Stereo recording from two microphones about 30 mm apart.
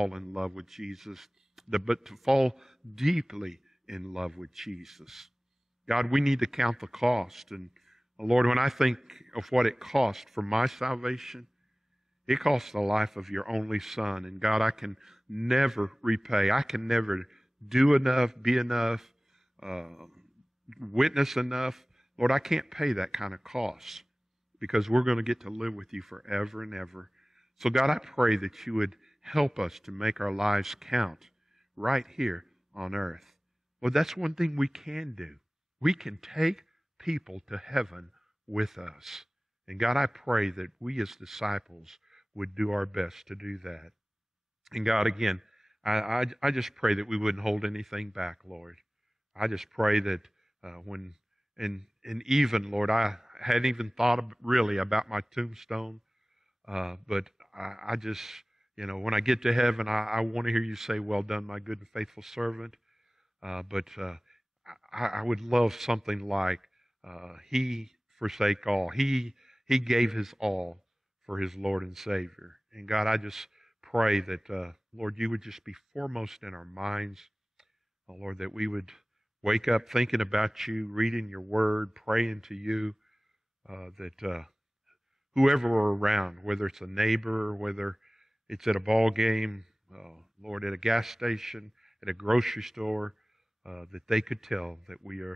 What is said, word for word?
fall in love with Jesus, but to fall deeply in love with Jesus. God, we need to count the cost. And Lord, when I think of what it cost for my salvation, it cost the life of your only Son. And God, I can never repay. I can never do enough, be enough, uh, witness enough. Lord, I can't pay that kind of cost because we're going to get to live with you forever and ever. So God, I pray that you would help us to make our lives count right here on earth. Well, that's one thing we can do. We can take people to heaven with us. And God, I pray that we as disciples would do our best to do that. And God, again, I, I, I just pray that we wouldn't hold anything back, Lord. I just pray that uh, when, and, and even, Lord, I hadn't even thought of, really about my tombstone, uh, but I, I just, you know, when I get to heaven, I, I want to hear you say, well done, my good and faithful servant. Uh, but uh, I, I would love something like, uh, he forsake all. He, he gave his all for his Lord and Savior. And God, I just pray that, uh, Lord, you would just be foremost in our minds. Oh, Lord, that we would wake up thinking about you, reading your word, praying to you, uh, that uh, whoever we're around, whether it's a neighbor, whether it's at a ball game, uh, Lord, at a gas station, at a grocery store, uh, that they could tell that we are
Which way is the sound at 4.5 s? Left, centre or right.
Centre.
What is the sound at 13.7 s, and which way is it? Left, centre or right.
Speech, centre.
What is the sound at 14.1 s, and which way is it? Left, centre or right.
Speech, centre.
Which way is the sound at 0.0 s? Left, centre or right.
Centre.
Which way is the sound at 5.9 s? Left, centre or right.
Centre.